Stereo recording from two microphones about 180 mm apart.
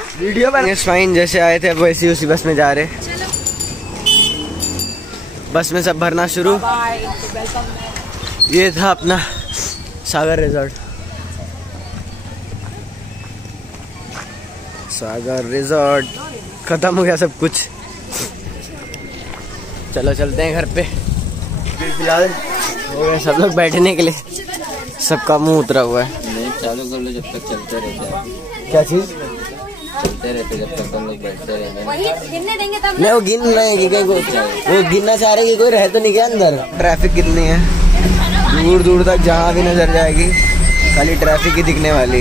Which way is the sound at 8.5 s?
10° right (ahead or behind).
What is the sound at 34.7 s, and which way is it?
Speech, 35° left (ahead or behind).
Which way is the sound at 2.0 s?
20° right (ahead or behind).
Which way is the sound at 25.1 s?
15° right (ahead or behind).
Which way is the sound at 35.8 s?
10° left (ahead or behind).